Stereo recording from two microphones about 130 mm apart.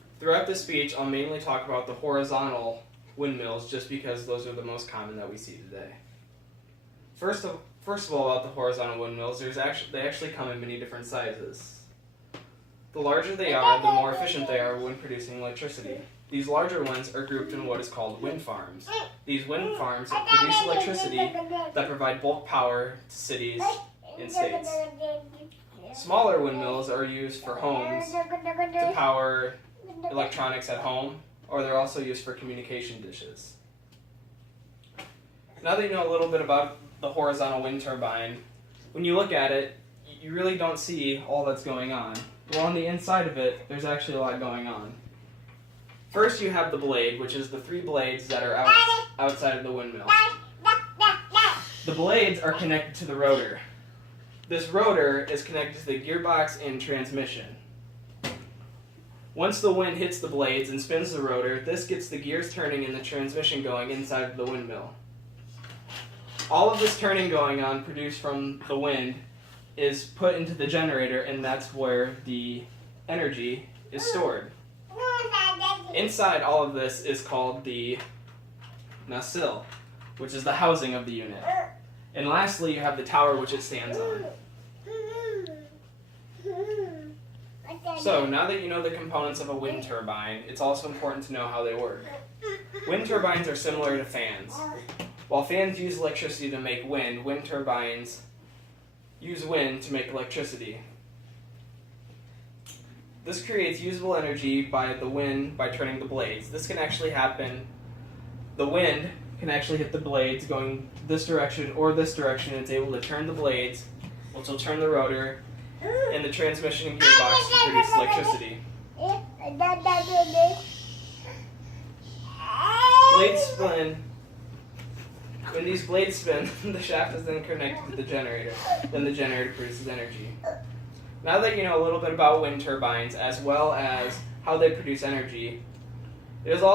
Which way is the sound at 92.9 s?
20° right (ahead or behind).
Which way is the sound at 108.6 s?
15° right (ahead or behind).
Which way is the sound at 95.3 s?
15° right (ahead or behind).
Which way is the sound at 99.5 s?
10° right (ahead or behind).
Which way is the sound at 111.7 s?
20° right (ahead or behind).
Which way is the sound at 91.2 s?
10° right (ahead or behind).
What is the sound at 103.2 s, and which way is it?
Speech, 15° right (ahead or behind).